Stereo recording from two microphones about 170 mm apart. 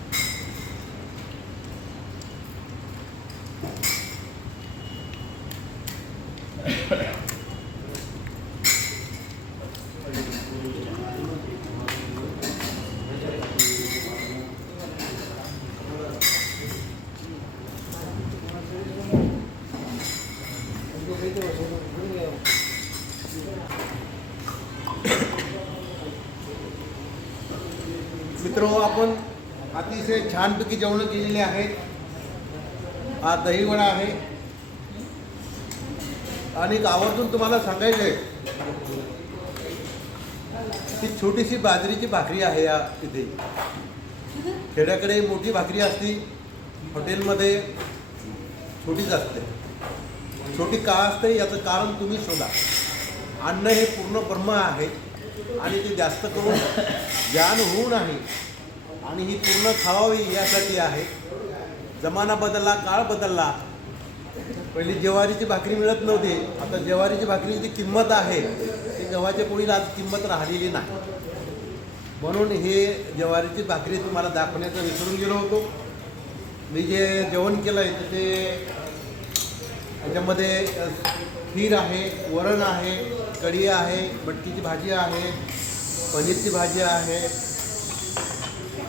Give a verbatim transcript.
मित्रो, आपण अतिशय छानपैकी जेवण केलेली आहेत. हा दहीवडा आहे आणि आवर्जून तुम्हाला सांगायचं आहे की छोटीशी बाजरीची भाकरी आहे. या इथे खेड्याकडे मोठी भाकरी असती, हॉटेलमध्ये छोटीच असते. छोटी का असते याचं कारण तुम्ही शोधा. अन्न हे पूर्ण ब्रह्म आहे आणि ते जास्त करून ज्ञान होऊ नाही आणि ही पूर्ण खावावी यासाठी आहे. जमाना बदलला, काळ बदलला. पहिली ज्वारीची भाकरी मिळत नव्हती, आता ज्वारीची भाकरीची जी किंमत आहे ती गव्हाच्या पोळीला आज किंमत राहिलेली नाही. म्हणून हे ज्वारीची भाकरी तुम्हाला दाखवण्याचं विसरून गेलो होतो. मी जे जेवण केलं आहे तर ते त्याच्यामध्ये खीर आहे, वरण आहे, कढी आहे, मटकीची भाजी आहे, पनीरची भाजी आहे,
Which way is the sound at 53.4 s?
15° left (ahead or behind).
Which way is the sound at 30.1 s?
10° left (ahead or behind).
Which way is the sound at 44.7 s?
15° left (ahead or behind).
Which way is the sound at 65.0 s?
15° left (ahead or behind).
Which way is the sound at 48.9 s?
15° left (ahead or behind).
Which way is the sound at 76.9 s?
10° left (ahead or behind).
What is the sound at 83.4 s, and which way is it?
A man's voice, 15° left (ahead or behind).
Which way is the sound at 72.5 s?
15° left (ahead or behind).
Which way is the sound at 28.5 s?
10° left (ahead or behind).